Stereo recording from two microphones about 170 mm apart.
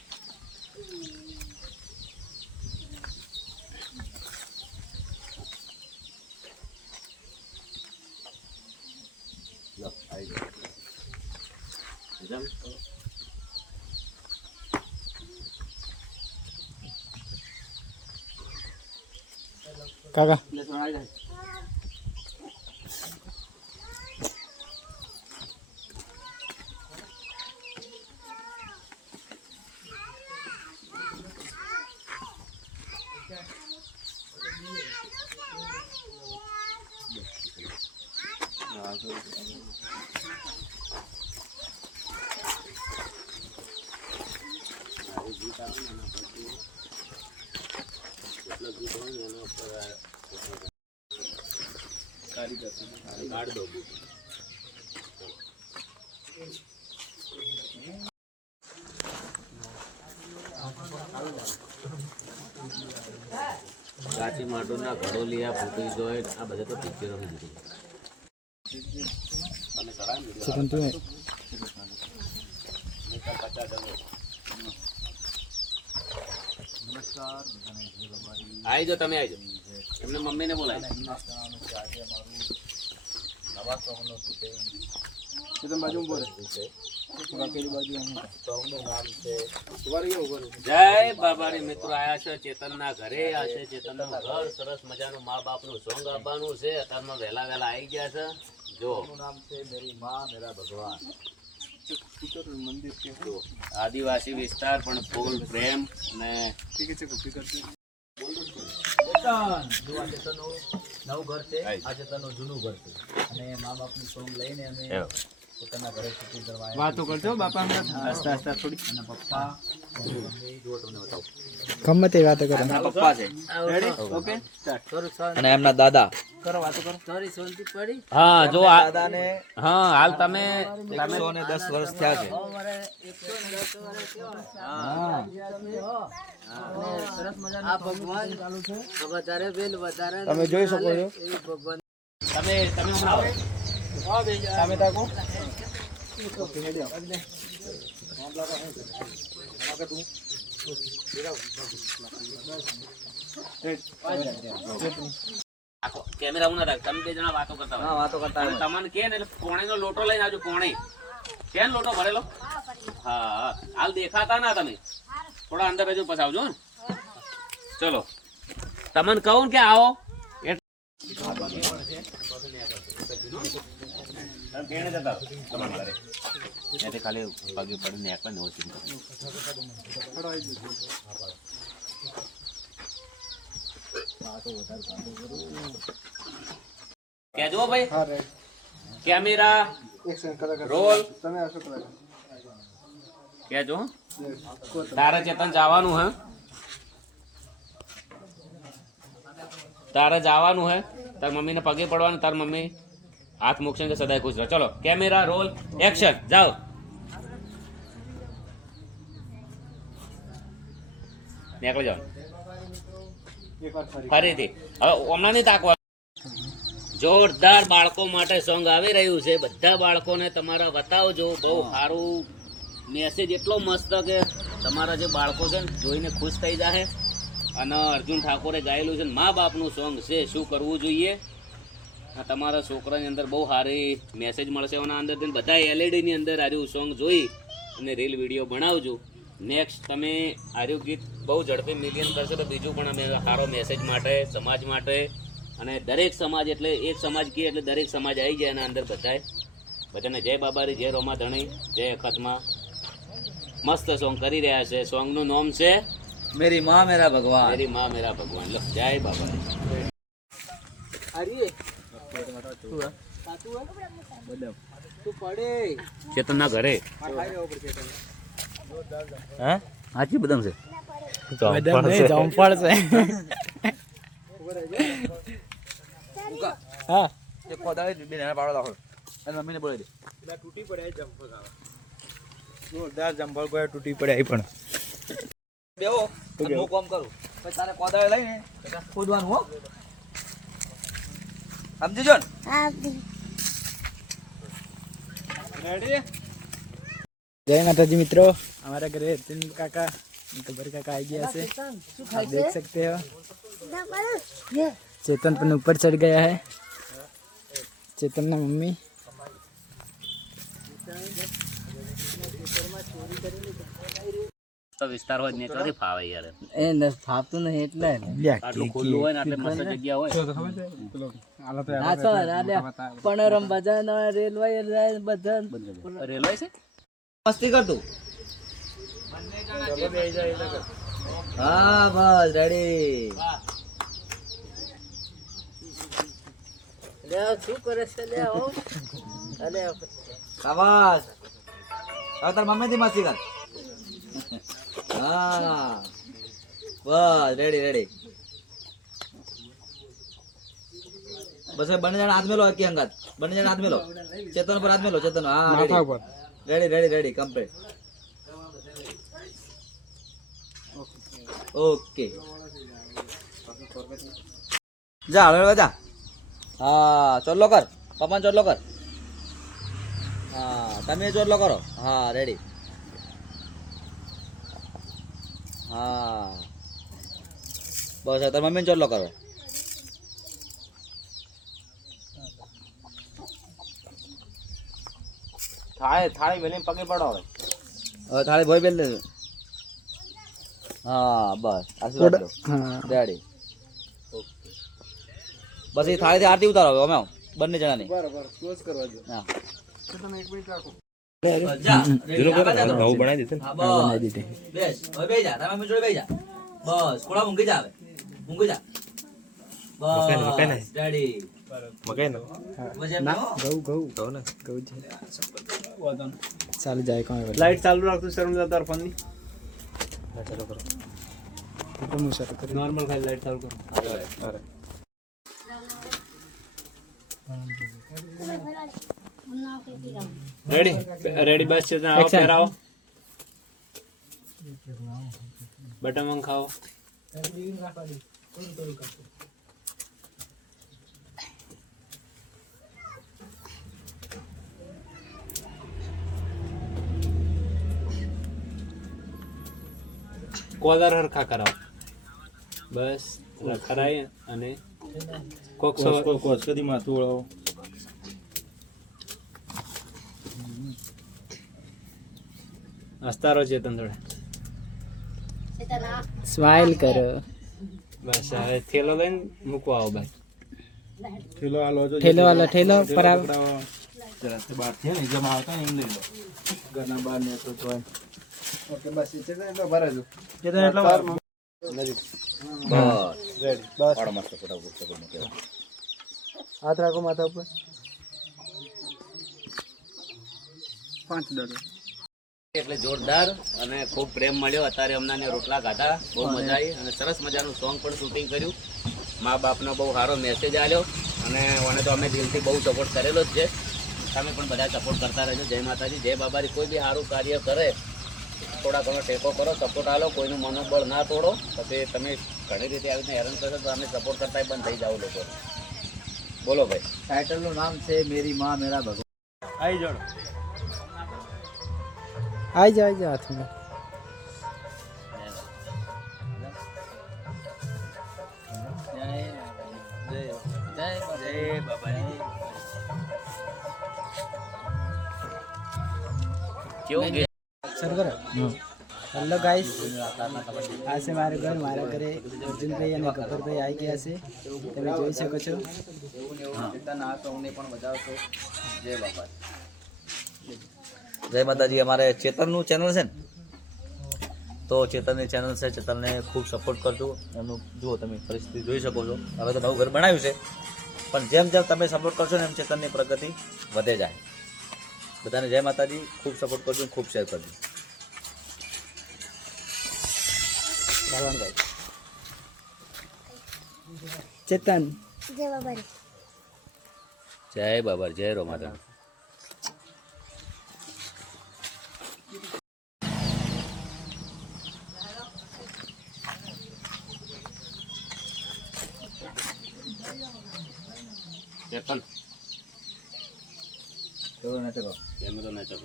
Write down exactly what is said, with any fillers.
Look, I go. Jump. Kaga. काट दो કાચી માટોના ઘડોલિયા ફૂટી જોઈ આ બધા તો પિક્ચરો માં દીધી અને કરાય ચિકન તો મેં કાચા દો નમસ્કાર આઈ જો તમે આઈ જો એમને મમ્મી ને બોલાય નવા સોંગનો છે તે બાજુ બોલે બાકી બાજુ અહીં સોંગનું નામ છે તમારે કેવું બોલે જય બાબારી મિત્રો આયા છે ચેતનના ઘરે આ છે ચેતનનું ઘર સરસ મજાનું મા બાપનું સોંગ આપવાનું છે અત્યારમાં વહેલા વહેલા આવી ગયા છે જો નામ છે મેરી માં મેરા ભગવાન મંદિર કે આદિવાસી વિસ્તાર પણ ફૂલ પ્રેમ અને ઠીક છે કોપી કરજો ચેતન જો આ ચેતનનું નવું ઘર છે આ ચેતનનું જૂનું ઘર છે અને મા બાપનું સોંગ લઈને અમે પોતાના ઘરે શૂટિંગ કરવા આવ્યા વાતો કરજો બાપા હમણાં આસ્તા આસ્તા થોડી અને પપ્પા જો તમને બતાવો ગમે તે વાતો કરો આ પપ્પા છે રેડી ઓકે સ્ટાર્ટ અને એમના દાદા કરો વાતો કરો સોરી સોનથી પડી હા જો આ દાદાને હા હાલ તમે એકસો દસ વર્ષ થયા છે અમારે એકસો દસ વર્ષ હા સરસ મજાનું આ ભગવાન ચાલુ છે વધારે બેલ વધારે તમે જોઈ શકો છો એ ભગવાન તમે તમે હમણાં આવો આ બે સામે તાકો ઓકે હેડી આવો નામ લાગા હે લાગા તું બેરાવ કેમેરા ઉના રાખ તમે બે જણા વાતો કરતા હોય હા વાતો કરતા હોય તમને કે ને પોણેનો લોટો લઈને આવજો પોણે છે લોટો ભરેલો? હા હાલ દેખાતા ના તમે, થોડા અંદર રહેજો પછી આવજો. ચલો તમને કહું કે આવો ખાલી પગે પડીને એકવાર નવો સીન કેજો ભાઈ. કેમેરા રોલ કેજો. તારે ચેતન જવાનું હે, તારે જવાનું હે. તાર મમ્મી ને પગે પડવાનું. તાર મમ્મી હાથ મૂકશે કે સદાય ખુશ રહો. ચલો કેમેરા રોલ એક્શન જાઓ. નીકળી જાઓ ફરીથી. હવે હમણાં નહીં તાકવા. જોરદાર બાળકો માટે સોંગ આવી રહ્યું છે. બધા બાળકોને તમારા બતાવજો. બહુ સારું મેસેજ એટલો મસ્ત કે તમારા જે બાળકો છે ને જોઈને ખુશ થઈ જાય. અને અર્જુન ઠાકોરે ગાયેલું છે. મા બાપનું સોંગ છે, શું કરવું જોઈએ. તમારા છોકરાની અંદર બહુ સારી મેસેજ મળશે એના અંદર. બધા એલઈડીની અંદર આર્યું સોંગ જોઈ અને રીલ વિડીયો બનાવજો. નેક્સ્ટ તમે આર્યું ગીત બહુ ઝડપી મિલિયન કરશો તો બીજું પણ અમે સારો મેસેજ માટે, સમાજ માટે, અને દરેક સમાજ એટલે એક સમાજ કહે એટલે દરેક સમાજ આવી જાય એના અંદર. બધાય બધાને જય બાબારી, જય રોમા ધણી, જય અખતમાં મસ્ત સોંગ કરી રહ્યા છે. સોંગનું નામ છે મેરી માં મેરા ભગવાન. મેરી માં મેરા ભગવાન. લો જય બાબારી. ચેતન ના ઘરે હાચી બદામ છે. જમફળ છે. હા એક કોદાળી બે નાના પાડો રાખો અને મમ્મીને બોલાવી દે. તૂટી પડ્યા જમફળ આવે. જોરદાર જમફળ કોઈ તૂટી પડ્યા પણ બેહો હું કામ કરું. પછી તારે કોદાળી લઈને ખોદવાનું હો. સમજી જો ને? રેડી? જય માતાજી મિત્રો. हमारे घरे तीन काका कबर काका आ गया से आप देख सकते हो. चेतन पर ऊपर चढ़ गया है. चेतन ना मम्मी વિસ્તાર હોય ને તો ફાવે યાર એ ન ફાવતું નહીં એટલે આટલું ખુલ્લું હોય ને આટલે મસ્ત જગ્યા હોય આ તો આલે પણરમ બજાર નો રેલવે જાય બધા રેલવે છે મસ્તી કરતું હા બસ રેડી લે શું કરે છે લે હો અલે શાબાશ હવે તાર મમ્મી થી મસ્તી કર હા બસ રેડી રેડી બસ બંને જણા હાથ મેલો કે અંગાત બંને જણા હાથ મેલો ચેતન પર હાથ મેલો ચેતન હા માથા ઉપર ready ready ready complete okay જા હવે જા હા ચોટલો કર પપ્પા ચોટલો કર હા તમે ચોટલો કરો હા રેડી હા બસ તાર મમ્મી ચોટલો કરો થાળી થાળી વેલી પગે પડો હવે હવે થાળી ભોય બેલ લે હા બસ આશીર્વાદ લો રેડી ઓકે બસ એ થાળી થી આરતી ઉતારો અમે બંને જણાની બરાબર ક્લોઝ કરવા દો હા તો તમે એક મિનિટ રાખો જા ધીરો કરો ભાવ બનાવી દીધે હા બનાવી દીધે બેસ હવે બેહી જા તમે જોડે બેહી જા બસ કોળા ઊંઘી જા હવે ઊંઘી જા બસ રેડી મકાઈ ના ના ગૌ ગૌ તો ને ગૌ છે વાદન ચાલ જાય કોણ લાઈટ ચાલુ રાખતું શરમ તાર ફોન ની ચાલુ કરો તો હું શરૂ કરી નોર્મલ ખાલી લાઈટ ચાલુ કરો અરે અરે રેડી રેડી બસ છે આવો પહેરાવો બટર મંગ ખાઓ કોલર હરખા કરાવો બસ ખરાય અને કોક્સો કોક્સ કદી માથું વળાવો હસતા રહો ચેતન થોડે સ્માઈલ કરો બસ હવે થેલો લઈને મૂકવા આવો બસ થેલો આલો જો થેલો આલો થેલો પર આવો જરા સે બહાર છે ને જમા આવતા એમ લઈ લો ઘરના બહાર ને તો જોય ઓકે બસ ચેતન એટલો ભરે જો ચેતન એટલો નજીક બસ રેડી બસ ઓર મસ્ત ફોટો ઉઠો મૂકે હાથ રાખો માથા ઉપર પાંચ ડોલર એટલે જોરદાર અને ખૂબ પ્રેમ મળ્યો અત્યારે અમને રોટલા ખાધા બહુ મજા આવી અને સરસ મજાનું સોંગ પણ શૂટિંગ કર્યું મા બાપનો બહુ સારો મેસેજ આવ્યો અને મને તો અમે દિલથી બહુ સપોર્ટ કરેલો જ છે તમે પણ બધા સપોર્ટ કરતા રહેજો જય માતાજી જય બાબાજી કોઈ બી સારું કાર્ય કરે થોડા ઘણો ટેકો કરો સપોર્ટ આલો કોઈનું મનોબળ ના તોડો પછી તમે ઘણી રીતે આવીને હેરાન કરશો તો અમે સપોર્ટ કરતા બંધ થઈ જાવ લોકો બોલો ભાઈ ટાઇટલનું નામ છે મેરી માં મેરા ભગવાન આવી જોડો आई जा आई जा हाथ में जय जय जय बाबा क्यों सर कर हेलो गाइस आज से मारे घर मारा घरे अर्जुन भाई અને ગબ્બર ભાઈ આવી ગયા છે તમે જોઈ શકો છો હા ના તો હું પણ બજાવતો જય બાબા जय माता जी हमारे चेतन નું ચેનલ છે ને તો ચેતનની ચેનલ છે ચેતનને ખૂબ સપોર્ટ કરજો એનું જો તમે પરિસ્થિતિ જોઈ શકો છો હવે તો નવું ઘર બનાવ્યું છે પણ જેમ જેમ તમે સપોર્ટ કરશો ને એમ ચેતનની પ્રગતિ વધે જાય બધાને જય માતાજી ખૂબ સપોર્ટ કરજો ખૂબ શેર કરજો ચેતન જય બાબા જય બાબા જય રો માતા चेतन तो नहीं चलो कैमरा नहीं चलो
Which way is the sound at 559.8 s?
10° left (ahead or behind).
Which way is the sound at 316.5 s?
35° right (ahead or behind).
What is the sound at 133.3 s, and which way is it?
Speech, 85° right.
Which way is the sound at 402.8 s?
60° left (ahead or behind).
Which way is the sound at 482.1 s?
15° right (ahead or behind).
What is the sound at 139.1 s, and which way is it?
Speech, 10° right (ahead or behind).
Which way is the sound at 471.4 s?
50° left (ahead or behind).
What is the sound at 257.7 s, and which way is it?
Speech, 35° left (ahead or behind).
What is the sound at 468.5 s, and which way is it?
Speech, 45° left (ahead or behind).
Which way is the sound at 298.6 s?
10° left (ahead or behind).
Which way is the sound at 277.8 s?
10° left (ahead or behind).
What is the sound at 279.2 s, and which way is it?
Speech, 25° left (ahead or behind).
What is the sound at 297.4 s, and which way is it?
Speech, 25° left (ahead or behind).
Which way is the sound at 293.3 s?
65° right (ahead or behind).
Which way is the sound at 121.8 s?
50° left (ahead or behind).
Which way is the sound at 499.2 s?
30° left (ahead or behind).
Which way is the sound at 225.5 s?
20° left (ahead or behind).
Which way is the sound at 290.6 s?
75° right (ahead or behind).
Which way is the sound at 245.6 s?
35° left (ahead or behind).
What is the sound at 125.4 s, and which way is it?
Speech, 40° left (ahead or behind).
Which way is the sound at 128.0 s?
35° left (ahead or behind).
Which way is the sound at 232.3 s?
60° left (ahead or behind).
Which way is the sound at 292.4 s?
15° left (ahead or behind).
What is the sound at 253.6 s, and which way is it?
Speech, 40° left (ahead or behind).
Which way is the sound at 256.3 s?
90° left.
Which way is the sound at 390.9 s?
25° left (ahead or behind).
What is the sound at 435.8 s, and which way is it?
Speech, 45° left (ahead or behind).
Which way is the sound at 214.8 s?
50° left (ahead or behind).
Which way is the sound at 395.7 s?
15° left (ahead or behind).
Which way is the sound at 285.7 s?
35° left (ahead or behind).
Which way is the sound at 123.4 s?
5° right (ahead or behind).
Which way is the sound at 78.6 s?
25° left (ahead or behind).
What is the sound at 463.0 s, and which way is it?
Speech, 30° left (ahead or behind).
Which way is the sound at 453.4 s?
35° left (ahead or behind).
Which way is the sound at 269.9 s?
15° left (ahead or behind).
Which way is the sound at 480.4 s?
20° left (ahead or behind).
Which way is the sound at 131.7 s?
50° left (ahead or behind).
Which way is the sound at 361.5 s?
30° left (ahead or behind).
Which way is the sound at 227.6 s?
55° left (ahead or behind).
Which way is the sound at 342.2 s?
15° left (ahead or behind).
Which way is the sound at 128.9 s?
25° left (ahead or behind).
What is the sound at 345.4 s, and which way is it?
Speech, 35° left (ahead or behind).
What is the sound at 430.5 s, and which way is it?
A man's voice, 40° left (ahead or behind).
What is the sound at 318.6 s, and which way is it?
Speech, 5° right (ahead or behind).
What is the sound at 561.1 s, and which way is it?
Speech, 15° left (ahead or behind).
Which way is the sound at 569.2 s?
65° right (ahead or behind).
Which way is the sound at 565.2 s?
5° left (ahead or behind).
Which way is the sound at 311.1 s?
80° right.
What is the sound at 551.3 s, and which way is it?
Speech, 15° left (ahead or behind).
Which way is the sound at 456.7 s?
55° left (ahead or behind).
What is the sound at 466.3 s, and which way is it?
Speech, 40° left (ahead or behind).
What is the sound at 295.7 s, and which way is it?
Speech, 35° left (ahead or behind).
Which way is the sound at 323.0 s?
30° right (ahead or behind).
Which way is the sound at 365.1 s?
25° left (ahead or behind).